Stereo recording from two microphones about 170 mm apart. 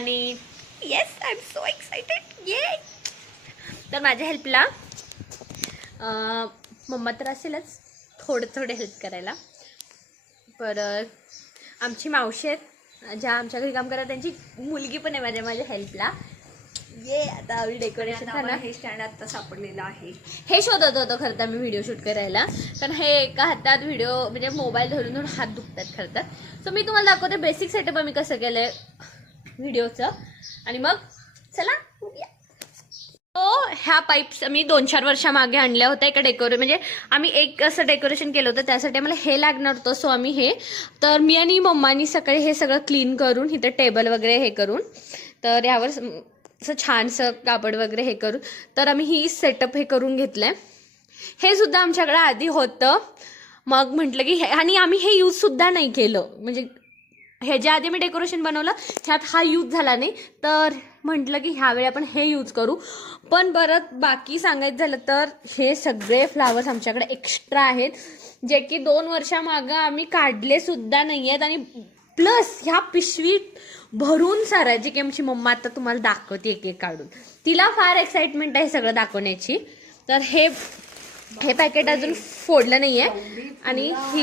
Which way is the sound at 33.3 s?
30° left (ahead or behind).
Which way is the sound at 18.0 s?
Centre (ahead or behind).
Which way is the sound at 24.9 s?
15° left (ahead or behind).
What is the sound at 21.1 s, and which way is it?
A woman's voice, 15° left (ahead or behind).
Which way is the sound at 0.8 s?
5° left (ahead or behind).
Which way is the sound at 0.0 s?
15° left (ahead or behind).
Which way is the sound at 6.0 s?
20° left (ahead or behind).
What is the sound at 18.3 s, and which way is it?
A woman's voice, 15° left (ahead or behind).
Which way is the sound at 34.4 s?
35° left (ahead or behind).